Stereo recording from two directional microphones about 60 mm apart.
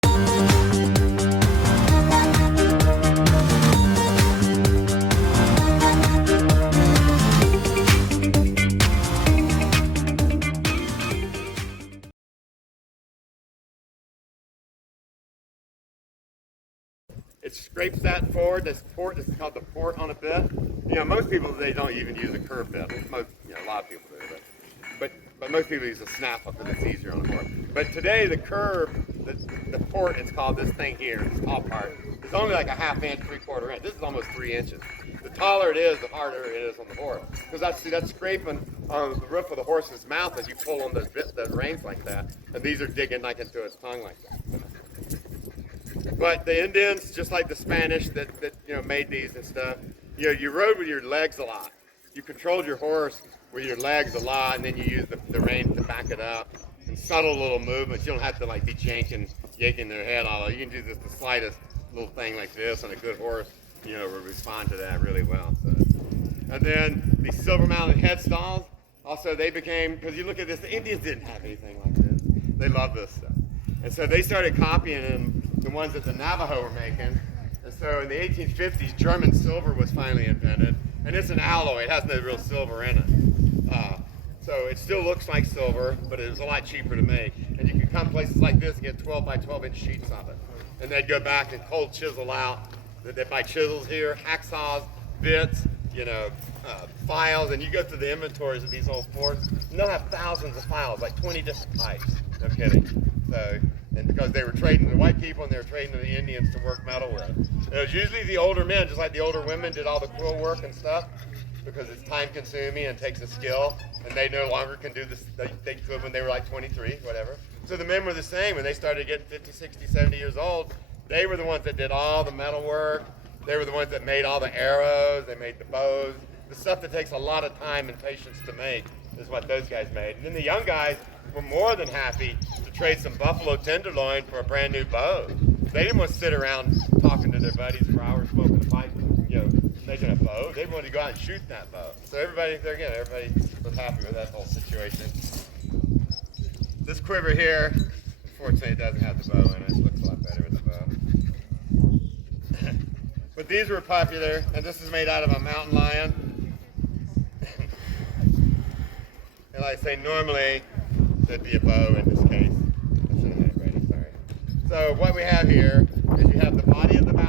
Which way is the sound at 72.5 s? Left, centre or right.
Right.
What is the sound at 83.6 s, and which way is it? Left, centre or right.
Speech, right.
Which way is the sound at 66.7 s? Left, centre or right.
Right.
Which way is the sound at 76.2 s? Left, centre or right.
Right.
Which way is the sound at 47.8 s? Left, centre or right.
Right.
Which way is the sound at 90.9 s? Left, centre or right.
Right.